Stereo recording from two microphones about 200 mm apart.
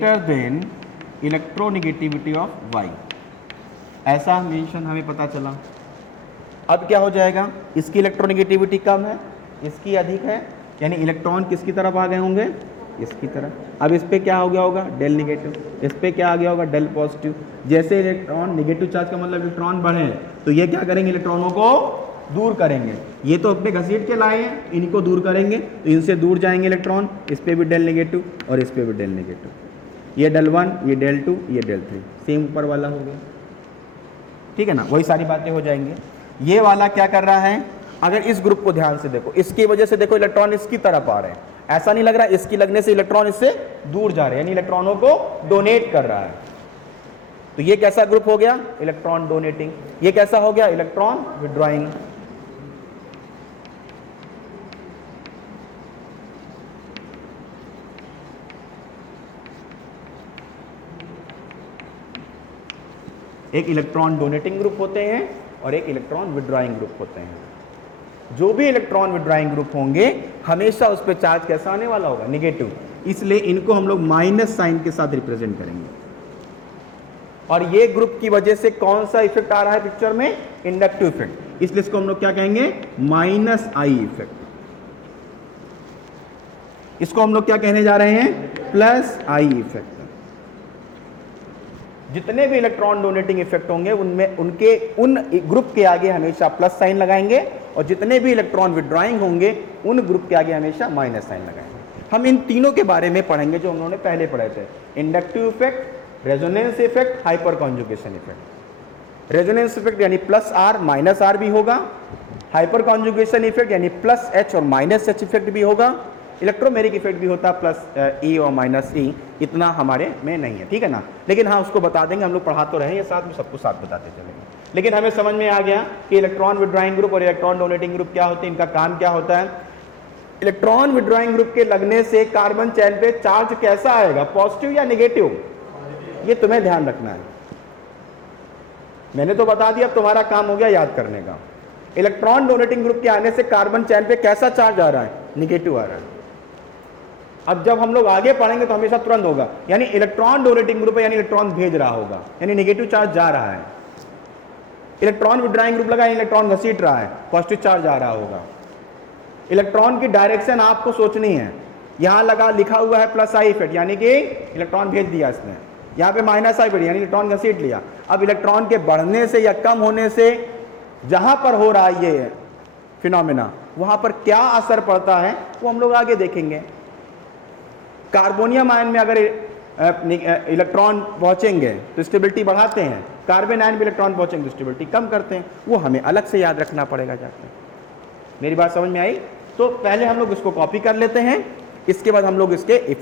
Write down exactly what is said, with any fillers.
Then electronegativity of Y, ऐसा mention हमें पता चला। अब क्या हो जाएगा, इसकी इलेक्ट्रोनेगेटिविटी कम है, इसकी अधिक है, यानी इलेक्ट्रॉन किसकी तरफ आ गए होंगे, इसकी तरफ। अब इस पे क्या हो गया होगा, डेल नेगेटिव, इस पे क्या आ गया होगा, डेल पॉजिटिव। जैसे इलेक्ट्रॉन नेगेटिव चार्ज का मतलब इलेक्ट्रॉन बढ़े तो ये क्या करेंगे, इलेक्ट्रॉनों को दूर करेंगे। ये तो अपने घसीट के लाए हैं, इनको दूर करेंगे तो इनसे दूर जाएंगे इलेक्ट्रॉन, इस पे भी डेल नेगेटिव और इस पे भी डेल नेगेटिव। ये डेल वन, ये डेल टू, ये डेल थ्री, सेम ऊपर वाला हो गया, ठीक है ना, वही सारी बातें हो जाएंगी। ये वाला क्या कर रहा है, अगर इस ग्रुप को ध्यान से देखो, इसकी वजह से देखो इलेक्ट्रॉन इसकी तरफ आ रहे हैं, ऐसा नहीं लग रहा, इसकी लगने से इलेक्ट्रॉन इससे दूर जा रहे हैं, यानी इलेक्ट्रॉनों को डोनेट कर रहा है। तो ये कैसा ग्रुप हो गया, इलेक्ट्रॉन डोनेटिंग। ये कैसा हो गया, इलेक्ट्रॉन विड्रॉइंग। एक इलेक्ट्रॉन डोनेटिंग ग्रुप होते हैं और एक इलेक्ट्रॉन विड्रॉइंग ग्रुप होते हैं। जो भी इलेक्ट्रॉन विड्रॉइंग ग्रुप होंगे हमेशा उस पर चार्ज कैसा आने वाला होगा, नेगेटिव, इसलिए इनको हम लोग माइनस साइन के साथ रिप्रेजेंट करेंगे। और ये ग्रुप की वजह से कौन सा इफेक्ट आ रहा है पिक्चर में, इंडक्टिव इफेक्ट, इसलिए इसको हम लोग क्या कहेंगे, माइनस आई इफेक्ट। इसको हम लोग क्या कहने जा रहे हैं, प्लस आई इफेक्ट। जितने भी इलेक्ट्रॉन डोनेटिंग इफेक्ट होंगे उनमें उनके उन ग्रुप के आगे हमेशा प्लस साइन लगाएंगे, और जितने भी इलेक्ट्रॉन विड्रॉइंग होंगे उन ग्रुप के आगे हमेशा माइनस साइन लगाएंगे। हम इन तीनों के बारे में पढ़ेंगे जो उन्होंने पहले पढ़े थे, inductive effect, resonance effect, hyper conjugation effect. Resonance effect यानी प्लस आर माइनस आर भी होगा, हाइपर कॉन्जुगेशन इफेक्ट यानी प्लस एच और माइनस एच इफेक्ट भी होगा, इलेक्ट्रोमेरिक इफेक्ट भी होता है प्लस ई और माइनस ई, इतना हमारे में नहीं है, ठीक है ना, लेकिन हाँ उसको बता देंगे, हम लोग पढ़ा तो रहे हैं साथ में, सबको साथ बताते चलेंगे। लेकिन हमें समझ में आ गया कि इलेक्ट्रॉन विड्रॉइंग ग्रुप और इलेक्ट्रॉन डोनेटिंग ग्रुप क्या होते हैं, इनका काम क्या होता है। इलेक्ट्रॉन विड्रॉइंग ग्रुप के लगने से कार्बन चेन पे चार्ज कैसा आएगा, पॉजिटिव या नेगेटिव, ये तुम्हें ध्यान रखना है। मैंने तो बता दिया, अब तुम्हारा काम हो गया याद करने का। इलेक्ट्रॉन डोनेटिंग ग्रुप के आने से कार्बन चेन पे कैसा चार्ज आ रहा है, निगेटिव आ रहा है। अब जब हम लोग आगे पढ़ेंगे तो हमेशा तुरंत होगा, यानी इलेक्ट्रॉन डोनेटिंग ग्रुप है यानी इलेक्ट्रॉन भेज रहा होगा, यानी नेगेटिव चार्ज जा रहा है। इलेक्ट्रॉन विड्रॉइंग ग्रुप लगा, इलेक्ट्रॉन घसीट रहा है, पॉजिटिव चार्ज आ रहा होगा। इलेक्ट्रॉन की डायरेक्शन आपको सोचनी है, यहां लगा लिखा हुआ है प्लस आई इफेक्ट यानी कि इलेक्ट्रॉन भेज दिया इसने, यहाँ पे माइनस आई इफेक्ट यानी इलेक्ट्रॉन घसीट लिया। अब इलेक्ट्रॉन के बढ़ने से या कम होने से जहां पर हो रहा है ये फिनोमेना, वहां पर क्या असर पड़ता है वो हम लोग आगे देखेंगे। कार्बोनियम आयन में अगर इलेक्ट्रॉन पहुंचेंगे तो स्टेबिलिटी बढ़ाते हैं, कार्बन आयन में इलेक्ट्रॉन पहुंचेंगे तो स्टेबिलिटी कम करते हैं, वो हमें अलग से याद रखना पड़ेगा जाके। मेरी बात समझ में आई? तो पहले हम लोग इसको कॉपी कर लेते हैं, इसके बाद हम लोग इसके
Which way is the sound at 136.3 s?
35° left (ahead or behind).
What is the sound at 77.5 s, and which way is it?
A man's voice, 35° left (ahead or behind).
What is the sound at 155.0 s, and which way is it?
A man's voice, 40° left (ahead or behind).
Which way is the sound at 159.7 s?
35° left (ahead or behind).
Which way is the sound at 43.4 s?
30° left (ahead or behind).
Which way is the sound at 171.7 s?
40° left (ahead or behind).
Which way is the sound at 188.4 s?
35° left (ahead or behind).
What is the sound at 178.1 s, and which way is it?
A man's voice, 45° left (ahead or behind).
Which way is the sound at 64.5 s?
35° left (ahead or behind).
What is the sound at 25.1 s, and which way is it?
A man's voice, 35° left (ahead or behind).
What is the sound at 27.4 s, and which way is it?
A man's voice, 90° left.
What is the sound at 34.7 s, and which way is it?
A man's voice, 40° left (ahead or behind).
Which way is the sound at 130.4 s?
45° left (ahead or behind).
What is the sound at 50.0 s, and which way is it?
A man's voice, 50° left (ahead or behind).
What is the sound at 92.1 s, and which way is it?
A man's voice, 40° left (ahead or behind).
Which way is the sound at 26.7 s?
75° left (ahead or behind).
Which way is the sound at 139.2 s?
35° left (ahead or behind).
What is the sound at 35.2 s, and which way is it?
A man's voice, 30° left (ahead or behind).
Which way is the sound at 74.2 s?
35° left (ahead or behind).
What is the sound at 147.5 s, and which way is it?
A man's voice, 40° left (ahead or behind).